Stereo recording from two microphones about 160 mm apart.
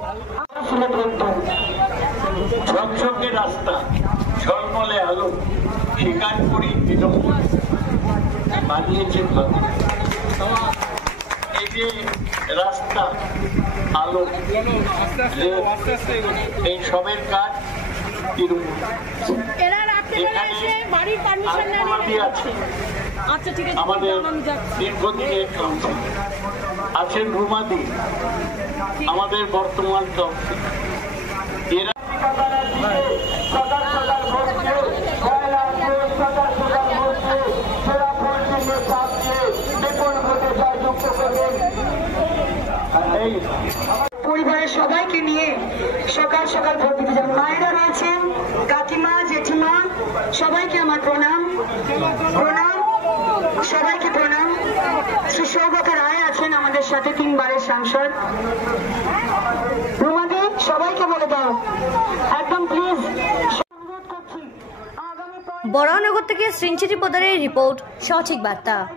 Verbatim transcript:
ঝকঝকে রাস্তা, ঝলমলে আলো, শিকারপুরি বানিয়েছে ভালো। এই যে রাস্তা, আলো, এই সবের কাজ তৃণমূল। আমাদের দীর্ঘদিনের কাউন্সিল আছেন রুমাদি, আমাদের বর্তমান কাউন্সিল। এরা পরিবারের সবাইকে নিয়ে সকাল সকাল ভোট দিতে যাবেন। মায়েরা রয়েছেন, কাকিমা, জেঠিমা, সবাইকে আমার প্রণাম প্রণাম সবাইকে প্রণাম। শ্রী সৌগত রায় আছেন আমাদের সাথে, তিনবারের সাংসদ। রুমাদি, সবাইকে বলে দাও একদম প্লিজ। বরানগর থেকে শ্রীঞ্চিতি পোদ্দারের রিপোর্ট, সঠিক বার্তা।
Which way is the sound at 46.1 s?
90° left.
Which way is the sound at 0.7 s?
Centre (ahead or behind).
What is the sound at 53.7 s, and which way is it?
Speech, 65° left (ahead or behind).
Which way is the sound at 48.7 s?
65° left (ahead or behind).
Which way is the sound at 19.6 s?
60° right (ahead or behind).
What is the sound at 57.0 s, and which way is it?
A woman's voice, 25° left (ahead or behind).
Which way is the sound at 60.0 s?
20° left (ahead or behind).